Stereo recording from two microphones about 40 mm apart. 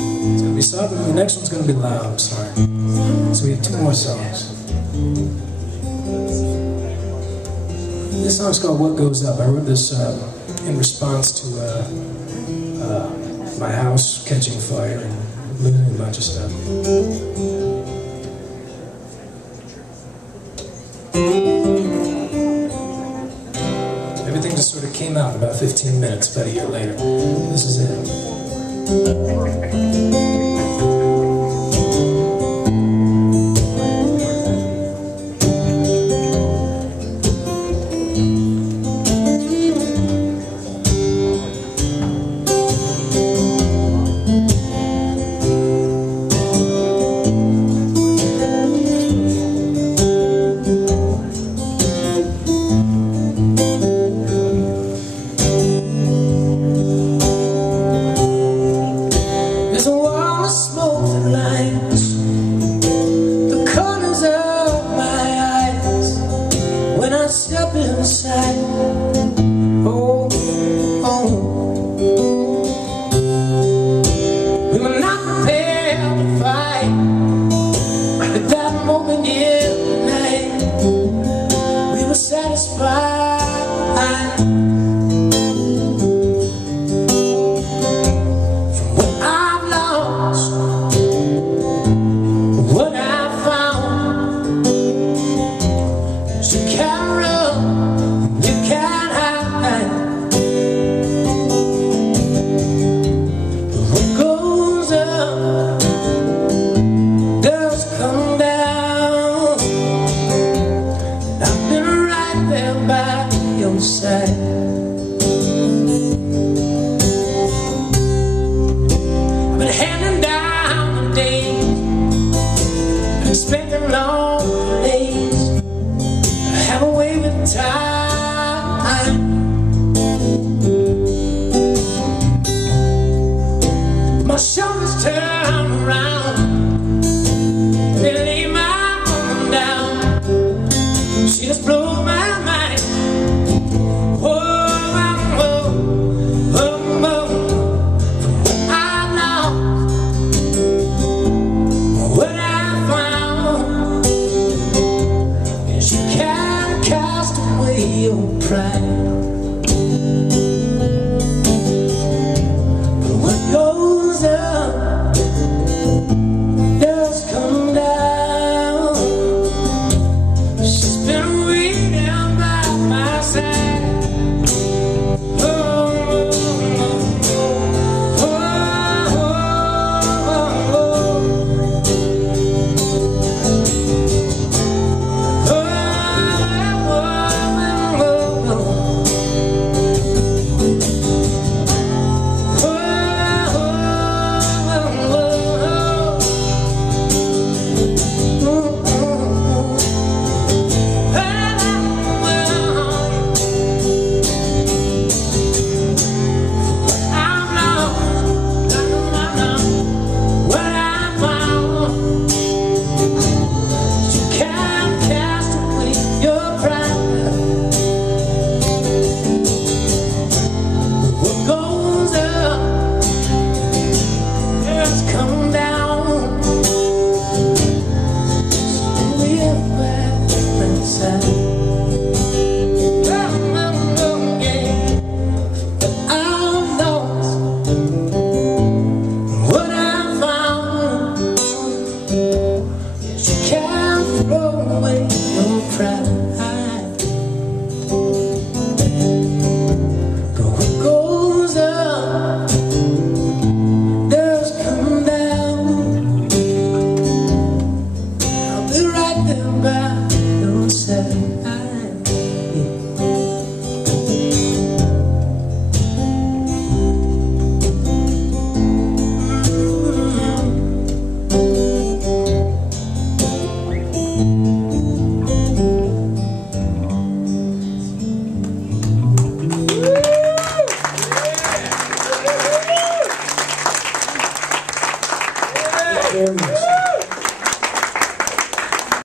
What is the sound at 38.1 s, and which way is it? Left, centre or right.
Music, left.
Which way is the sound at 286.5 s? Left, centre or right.
Left.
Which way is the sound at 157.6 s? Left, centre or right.
Left.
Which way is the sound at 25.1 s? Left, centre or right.
Left.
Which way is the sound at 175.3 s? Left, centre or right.
Left.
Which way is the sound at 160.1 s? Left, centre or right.
Left.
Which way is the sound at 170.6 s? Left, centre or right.
Left.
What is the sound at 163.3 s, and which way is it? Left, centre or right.
Music, left.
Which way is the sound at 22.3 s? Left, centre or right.
Left.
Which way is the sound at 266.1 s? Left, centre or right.
Left.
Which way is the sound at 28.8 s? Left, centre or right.
Left.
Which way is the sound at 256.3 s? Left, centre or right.
Centre.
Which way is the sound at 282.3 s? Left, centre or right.
Left.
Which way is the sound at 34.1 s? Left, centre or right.
Left.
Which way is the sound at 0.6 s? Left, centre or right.
Left.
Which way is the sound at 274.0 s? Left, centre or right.
Left.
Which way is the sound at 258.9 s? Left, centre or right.
Left.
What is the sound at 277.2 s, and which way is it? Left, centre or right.
Music, left.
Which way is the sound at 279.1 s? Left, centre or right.
Left.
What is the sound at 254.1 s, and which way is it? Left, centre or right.
Music, left.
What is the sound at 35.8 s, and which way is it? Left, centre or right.
Music, left.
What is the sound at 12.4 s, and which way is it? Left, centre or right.
Music, left.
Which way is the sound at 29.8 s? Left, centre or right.
Centre.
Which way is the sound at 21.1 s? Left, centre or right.
Left.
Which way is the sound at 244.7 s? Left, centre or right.
Left.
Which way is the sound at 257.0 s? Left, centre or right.
Left.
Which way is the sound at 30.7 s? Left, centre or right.
Left.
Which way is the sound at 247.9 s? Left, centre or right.
Left.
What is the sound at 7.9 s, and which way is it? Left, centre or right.
A man's voice, left.